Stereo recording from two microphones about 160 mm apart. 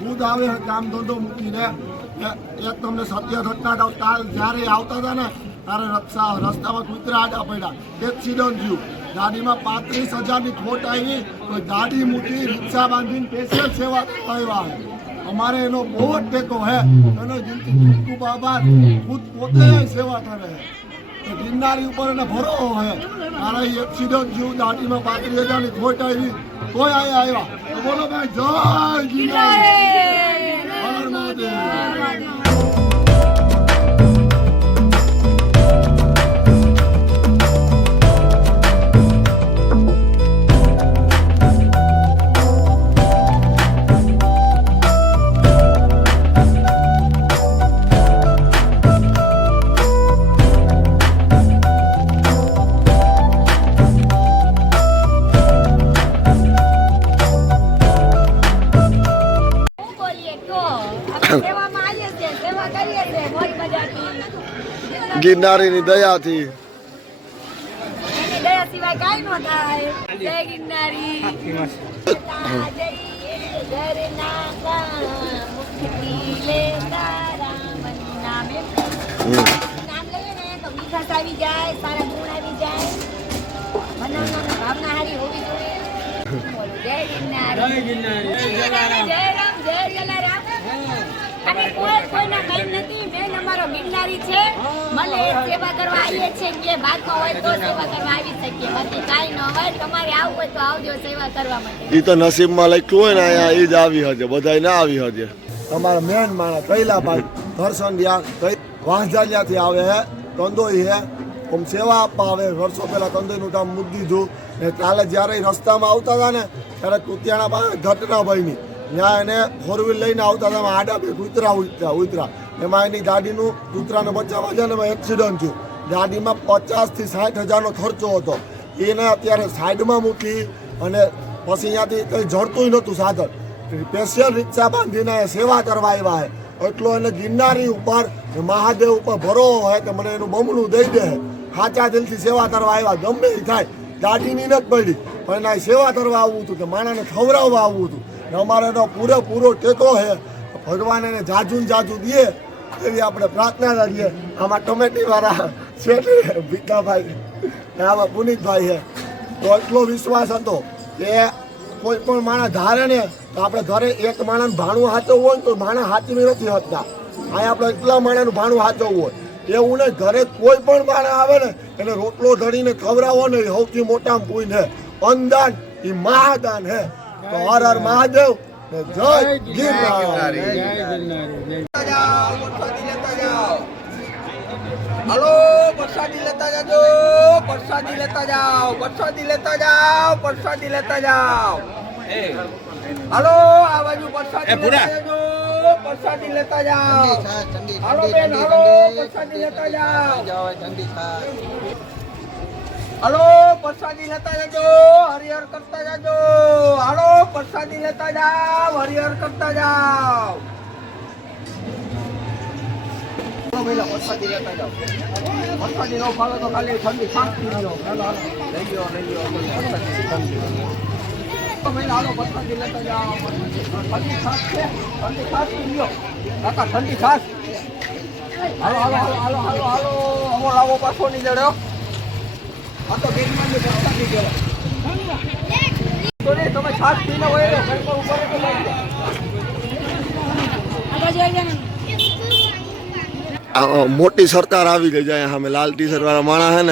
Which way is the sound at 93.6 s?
35° left (ahead or behind).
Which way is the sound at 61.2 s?
Centre (ahead or behind).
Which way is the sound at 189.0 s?
Centre (ahead or behind).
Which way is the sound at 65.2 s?
5° left (ahead or behind).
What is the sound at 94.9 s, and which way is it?
Speech, 35° left (ahead or behind).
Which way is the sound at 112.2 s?
20° right (ahead or behind).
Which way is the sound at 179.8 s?
Centre (ahead or behind).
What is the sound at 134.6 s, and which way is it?
A man's voice, 20° right (ahead or behind).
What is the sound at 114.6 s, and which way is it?
A man's voice, 20° right (ahead or behind).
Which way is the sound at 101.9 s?
Centre (ahead or behind).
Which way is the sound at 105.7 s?
25° right (ahead or behind).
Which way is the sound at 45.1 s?
Centre (ahead or behind).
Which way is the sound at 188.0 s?
35° left (ahead or behind).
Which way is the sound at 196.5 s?
50° right (ahead or behind).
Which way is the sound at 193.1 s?
20° right (ahead or behind).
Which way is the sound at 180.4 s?
20° left (ahead or behind).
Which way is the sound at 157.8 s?
20° right (ahead or behind).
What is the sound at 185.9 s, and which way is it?
Music, 50° left (ahead or behind).